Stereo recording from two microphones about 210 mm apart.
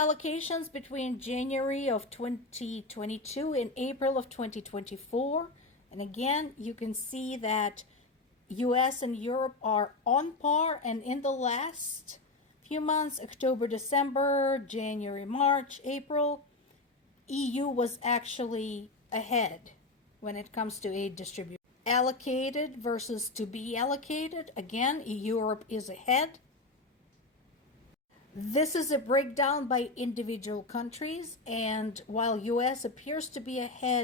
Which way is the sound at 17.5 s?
35° left (ahead or behind).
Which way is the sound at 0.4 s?
30° left (ahead or behind).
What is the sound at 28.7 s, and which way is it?
A woman's voice, 35° left (ahead or behind).